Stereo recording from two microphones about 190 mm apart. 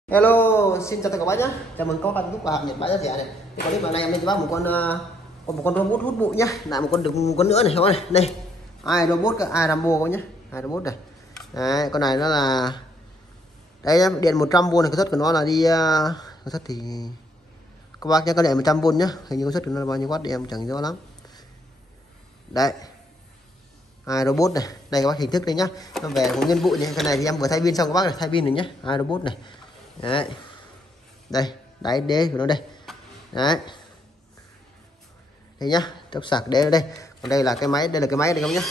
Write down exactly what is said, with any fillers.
Hello, xin chào tất cả các bạn nhé. Chào mừng các bạn lúc vào Nhật Bá Giá Rẻ này. Thì clip ngày nay em lên cho bác một con uh, một con robot hút bụi nhá. Lại một con được một con nữa này các bạn này. Đây. Ai robot cả ai Rambo các nhá. Ai robot này. Đấy, con này nó là đây nhá, điện một trăm vôn này, công suất của nó là đi uh, công suất thì các bác nhá, có điện một trăm vôn nhá. Hình như công suất của nó là bao nhiêu watt thì em chẳng rõ lắm. Đây. Ai robot này. Đây các bác hình thức đây nhá. Nó về có nhân bụi này, cái này thì em vừa thay pin xong các bác này, thay pin này nhá. Ai robot này. Đấy. Đây, đáy đế của nó đây. Đấy. Đây nhá, chốc sạc đế ở đây. Còn đây là cái máy, đây là cái máy đây các bác nhá.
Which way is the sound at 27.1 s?
15° left (ahead or behind).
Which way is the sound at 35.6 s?
20° left (ahead or behind).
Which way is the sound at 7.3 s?
35° left (ahead or behind).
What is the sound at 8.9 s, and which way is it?
A man's voice, 20° left (ahead or behind).